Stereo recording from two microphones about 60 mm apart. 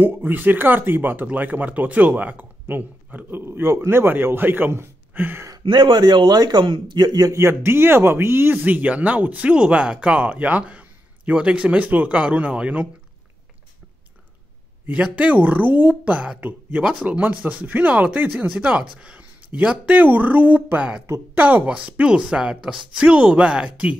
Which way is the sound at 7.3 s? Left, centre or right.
Right.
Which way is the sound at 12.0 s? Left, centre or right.
Right.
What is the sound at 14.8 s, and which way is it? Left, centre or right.
Speech, right.